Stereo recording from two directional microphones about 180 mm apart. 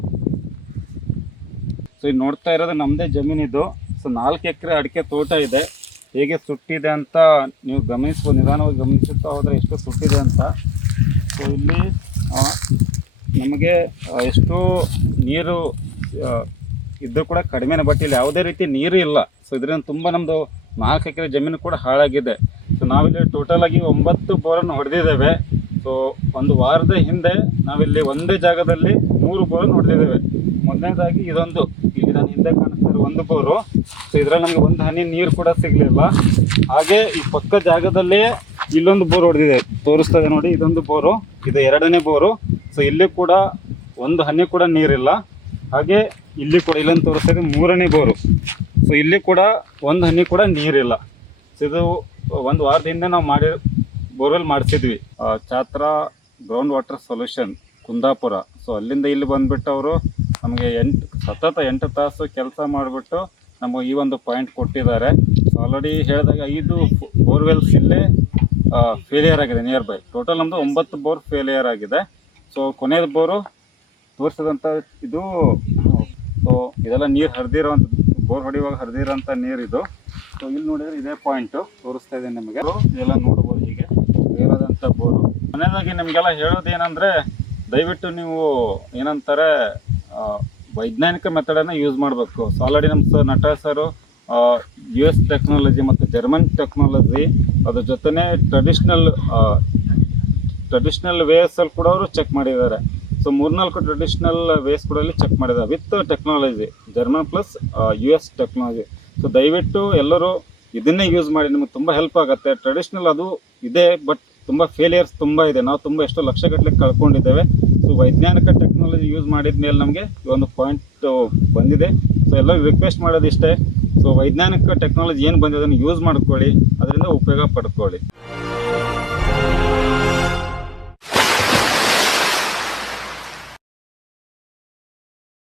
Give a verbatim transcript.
So ಇದು ನೋಡ್ತಾ ಇರೋದು ನಮ್ಮದೇ ಜಮೀನಿದ್ದು. ಸೊ ನಾಲ್ಕು ಎಕರೆ ಅಡಿಕೆ ತೋಟ ಇದೆ. ಹೇಗೆ ಸುಟ್ಟಿದೆ ಅಂತ ನೀವು ಗಮನಿಸ್ಬೋದು, ನಿಧಾನವಾಗಿ ಗಮನಿಸುತ್ತಾ ಹೋದರೆ ಎಷ್ಟು ಸುಟ್ಟಿದೆ ಅಂತ. ಸೊ ಇಲ್ಲಿ ನಮಗೆ ಎಷ್ಟು ನೀರು ಇದ್ದರೂ ಕೂಡ ಕಡಿಮೆನೇ, ಬಟ್ ಇಲ್ಲಿ ಯಾವುದೇ ರೀತಿ ನೀರು ಇಲ್ಲ. ಸೊ ಇದರಿಂದ ತುಂಬ ನಮ್ಮದು ನಾಲ್ಕು ಎಕರೆ ಜಮೀನು ಕೂಡ ಹಾಳಾಗಿದೆ. ಸೊ ನಾವಿಲ್ಲಿ ಟೋಟಲಾಗಿ ಒಂಬತ್ತು ಬೋರನ್ನು ಹೊಡೆದಿದ್ದೇವೆ. ಸೊ ಒಂದು ವಾರದ ಹಿಂದೆ ನಾವಿಲ್ಲಿ ಒಂದೇ ಜಾಗದಲ್ಲಿ ಮೂರು ಬೋರನ್ನು ಹೊಡೆದಿದ್ದೇವೆ. ಮೊದಲನೇದಾಗಿ ಇದೊಂದು ಇಲ್ಲಿ ನಾನು ಹಿಂದೆ ಕಾಣಿಸ್ತಾ ಇರೋ ಒಂದು ಬೋರು. ಸೊ ಇದರಲ್ಲಿ ನಮಗೆ ಒಂದು ಹನಿ ನೀರು ಕೂಡ ಸಿಗಲಿಲ್ಲ. ಹಾಗೆ ಈ ಪಕ್ಕ ಜಾಗದಲ್ಲೇ ಇಲ್ಲೊಂದು ಬೋರ್ ಹೊಡೆದಿದೆ, ತೋರಿಸ್ತದೆ ನೋಡಿ, ಇದೊಂದು ಬೋರು, ಇದು ಎರಡನೇ ಬೋರು. ಸೊ ಇಲ್ಲಿ ಕೂಡ ಒಂದು ಹನಿ ಕೂಡ ನೀರಿಲ್ಲ. ಹಾಗೆ ಇಲ್ಲಿ ಕೂಡ ಇಲ್ಲೊಂದು ತೋರಿಸ್ತದೆ ಮೂರನೇ ಬೋರು. ಸೊ ಇಲ್ಲಿ ಕೂಡ ಒಂದು ಹನಿ ಕೂಡ ನೀರಿಲ್ಲ. ಸೊ ಇದು ಒಂದು ವಾರದ ಹಿಂದೆ ನಾವು ಮಾಡಿ borewell ಮಾಡಿಸಿದ್ವಿ, Chatra ground water solution Kundapura. So ಅಲ್ಲಿಂದ ಇಲ್ಲಿ ಬಂದುಬಿಟ್ಟು ಅವರು ನಮಗೆ ಎಂಟು ಸತತ ಎಂಟು ತಾಸು ಕೆಲಸ ಮಾಡಿಬಿಟ್ಟು ನಮಗೆ ಈ ಒಂದು ಪಾಯಿಂಟ್ ಕೊಟ್ಟಿದ್ದಾರೆ. ಸೊ ಆಲ್ರೆಡಿ ಹೇಳಿದಾಗ ಐದು ಬೋರ್ವೆಲ್ಸ್ ಇಲ್ಲೇ ಫೇಲಿಯರ್ ಆಗಿದೆ ನಿಯರ್ ಬೈ. ಟೋಟಲ್ ನಮ್ಮದು ಒಂಬತ್ತು ಬೋರ್ ಫೇಲಿಯರ್ ಆಗಿದೆ. ಸೊ ಕೊನೆಯದು ಬೋರು ತೋರಿಸಿದಂಥ ಇದು, ಸೊ ಇದೆಲ್ಲ ನೀರು ಹರಿದಿರೋಂಥ ಬೋರ್ ಹೊಡೆಯುವಾಗ ಹರಿದಿರೋಂಥ ನೀರಿದು. ಸೊ ಇಲ್ಲಿ ನೋಡಿದರೆ ಇದೇ ಪಾಯಿಂಟು ತೋರಿಸ್ತಾ ಇದೆ ನಿಮಗೆ, ಇದೆಲ್ಲ ನೋಡ್ಬೋದು ಹೀಗೆ ಇರೋದಂಥ ಬೋರು. ಕೊನೆಯದಾಗಿ ನಿಮಗೆಲ್ಲ ಹೇಳೋದೇನೆಂದರೆ, ದಯವಿಟ್ಟು ನೀವು ಏನಂತಾರೆ ವೈಜ್ಞಾನಿಕ ಮೆಥಡನ್ನು ಯೂಸ್ ಮಾಡಬೇಕು. ಸೊ ಆಲ್ರೆಡಿ ನಮ್ಮ ಸರ್ ನಟ ಸರು ಯು ಎಸ್ ಟೆಕ್ನಾಲಜಿ ಮತ್ತು ಜರ್ಮನ್ ಟೆಕ್ನಾಲಜಿ ಅದ್ರ ಜೊತೆನೇ ಟ್ರೆಡಿಷ್ನಲ್ ಟ್ರೆಡಿಷ್ನಲ್ ವೇಸಲ್ಲಿ ಕೂಡ ಅವರು ಚೆಕ್ ಮಾಡಿದ್ದಾರೆ. ಸೊ ಮೂರ್ನಾಲ್ಕು ಟ್ರೆಡಿಷ್ನಲ್ ವೇಸ್ ಕೂಡ ಇಲ್ಲಿ ಚೆಕ್ ಮಾಡಿದ್ದಾರೆ with technology, German plus U S technology. So ದಯವಿಟ್ಟು ಎಲ್ಲರೂ ಇದನ್ನೇ ಯೂಸ್ ಮಾಡಿ, ನಿಮಗೆ ತುಂಬ ಹೆಲ್ಪ್ ಆಗುತ್ತೆ. ಟ್ರೆಡಿಷ್ನಲ್ ಅದು ಇದೆ, ಬಟ್ ತುಂಬ ಫೇಲಿಯರ್ಸ್ ತುಂಬ ಇದೆ. ನಾವು ತುಂಬ ಎಷ್ಟೋ ಲಕ್ಷಗಟ್ಟಲೆ ಕಳ್ಕೊಂಡಿದ್ದೇವೆ. ಸೊ ವೈಜ್ಞಾನಿಕ ಟೆಕ್ನಾಲಜಿ ಯೂಸ್ ಮಾಡಿದ ಮೇಲೆ ನಮಗೆ ಈ ಒಂದು ಪಾಯಿಂಟ್ ಬಂದಿದೆ. ಸೊ ಎಲ್ಲರಿಗೂ ರಿಕ್ವೆಸ್ಟ್ ಮಾಡೋದು ಇಷ್ಟೇ, ಸೊ ವೈಜ್ಞಾನಿಕ ಟೆಕ್ನಾಲಜಿ ಏನು ಬಂದಿದೆ ಅದನ್ನು ಯೂಸ್ ಮಾಡ್ಕೊಳ್ಳಿ, ಅದರಿಂದ ಉಪಯೋಗ ಪಡ್ಕೊಳ್ಳಿ.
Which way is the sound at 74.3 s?
15° left (ahead or behind).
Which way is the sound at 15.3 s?
35° left (ahead or behind).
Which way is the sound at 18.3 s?
40° left (ahead or behind).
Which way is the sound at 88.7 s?
30° left (ahead or behind).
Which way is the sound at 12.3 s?
20° right (ahead or behind).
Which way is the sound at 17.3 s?
45° left (ahead or behind).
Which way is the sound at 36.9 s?
35° left (ahead or behind).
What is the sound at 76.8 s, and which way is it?
Speech, 30° left (ahead or behind).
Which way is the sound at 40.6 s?
35° left (ahead or behind).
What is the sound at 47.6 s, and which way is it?
Speech, 50° left (ahead or behind).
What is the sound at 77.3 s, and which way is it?
Speech, 5° left (ahead or behind).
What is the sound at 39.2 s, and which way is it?
Speech, 45° left (ahead or behind).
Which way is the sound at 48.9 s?
70° left (ahead or behind).